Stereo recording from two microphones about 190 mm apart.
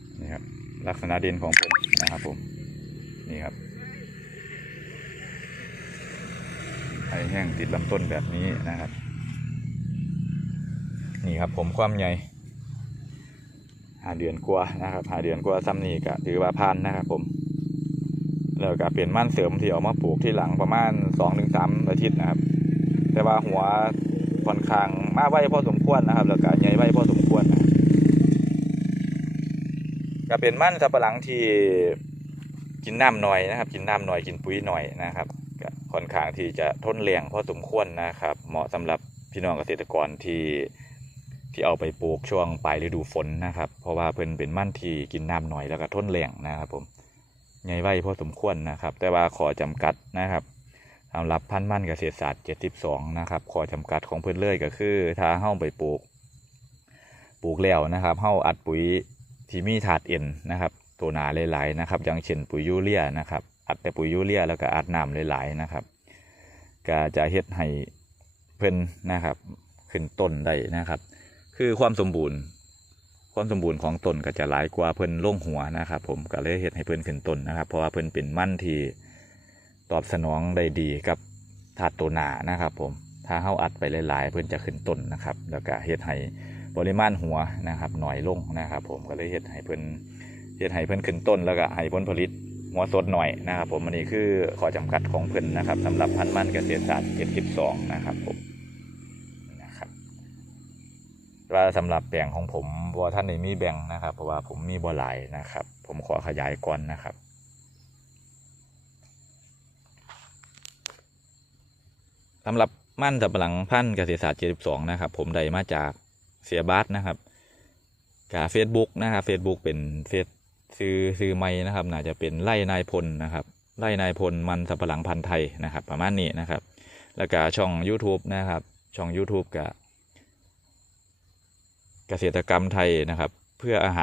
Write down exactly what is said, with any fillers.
นี่ครับลักษณะเด่นของผมนะครับผมนี่ครับใบแห้งติดลำต้นแบบนี้นะครับนี่ครับผมความใหญ่หาเดือนกว่านะครับหาเดือนกว่าซ้ำนี่ก็ถือว่าพันนะครับผมแล้วก็เปลี่ยนมั่นเสริมที่ออกมาปลูกที่หลังประมาณ สองถึงสาม อาทิตย์นะครับแต่ว่าหัวค่อนข้างมาไวพอสมควรนะครับแล้วก็ใหญ่ไวพอสมควรนะก็เป็นมั่นสับปะหลังที่กินน้ำหน่อยนะครับกินน้ำหน่อยกินปุ๋ยหน่อยนะครับก็ค่อนข้างที่จะทนแรงพอสมควรนะครับเหมาะสำหรับพี่น้องเกษตรกรที่ที่เอาไปปลูกช่วงปลายฤดูฝนนะครับเพราะว่าเป็นเป็นมั่นที่กินน้ำหน่อยแล้วก็ทนแรงนะครับผมใหญ่ไวพอสมควรนะครับแต่ว่าขอจำกัดนะครับสำหรับพันธุ์มั่นเกษตรศาสตร์เจ็ดสิบสองนะครับขอจำกัดของเพื่อนเลยก็คือถ้าเฮ้าไปปลูกปลูกแล้วนะครับเฮ้าอัดปุ๋ยที่มีถาดเอ็นนะครับตัวหนาหลายๆนะครับอย่างเช่นปุ๋ยยูเรียนะครับอัดแต่ปุ๋ยยูเรียแล้วก็อัดน้ำหลายๆนะครับก็จะเฮ็ดให้เพื่อนนะครับขึ้นต้นได้นะครับคือความสมบูรณ์ความสมบูรณ์ของต้นก็จะหลายกว่าเพื่อนล่งหัวนะครับผมก็เลยเฮ็ดให้เพื่อนขึ้นต้นนะครับเพราะว่าเพื่อนเป็นมั่นที่ตอบสนองได้ดีกับถาดตัวหนานะครับผมถ้าเฮ้าอัดไปหลายๆเพื่อนจะขึ้นต้นนะครับแล้วก็เฮ็ดให้ปริมาณหัวนะครับหน่อยลงนะครับผมก็เลยเฮ็ดให้เพื่อนเฮ็ดให้เพื่อนขึ้นต้นแล้วก็ให้ผลผลิตหัวสดหน่อยนะครับผมอันนี้คือข้อจำกัดของเพื่อนนะครับสำหรับพันธุ์มั่นเกษตรศาสตร์เจ็ดสิบสองนะครับผมนะครับว่าสำหรับแบ่งของผมว่าท่านในมีแบ่งนะครับเพราะว่าผมมีบ่หลายนะครับผมขอขยายก่อนนะครับสำหรับมั่นสับปะหลังพันธุ์เกษตรศาสตร์เจ็ดสิบสองนะครับผมได้มาจากเสียบัสนะครับกับเฟซบุ๊กนะครับเฟซบุ๊กเป็นเฟซซื้อซื้อไม้นะครับน่าจะเป็นไร่นายพลนะครับไร่นายพลมันสับปะหลังพันธุ์ไทยนะครับประมาณนี้นะครับแล้วก็ช่อง ยูทูบ นะครับช่อง ยูทูบ กับเกษตรกรรมไทยนะครับเพื่ออาหาร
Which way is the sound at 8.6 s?
Centre (ahead or behind).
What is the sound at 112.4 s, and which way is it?
Speech, centre (ahead or behind).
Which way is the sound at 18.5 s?
10° right (ahead or behind).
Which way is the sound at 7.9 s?
15° right (ahead or behind).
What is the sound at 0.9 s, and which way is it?
Speech, 10° right (ahead or behind).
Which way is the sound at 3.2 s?
15° right (ahead or behind).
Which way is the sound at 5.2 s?
45° left (ahead or behind).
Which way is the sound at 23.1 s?
10° right (ahead or behind).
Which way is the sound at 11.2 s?
10° right (ahead or behind).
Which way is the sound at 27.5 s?
50° left (ahead or behind).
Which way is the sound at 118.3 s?
Centre (ahead or behind).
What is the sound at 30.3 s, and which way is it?
Speech, 15° right (ahead or behind).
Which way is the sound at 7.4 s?
50° left (ahead or behind).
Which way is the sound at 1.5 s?
50° left (ahead or behind).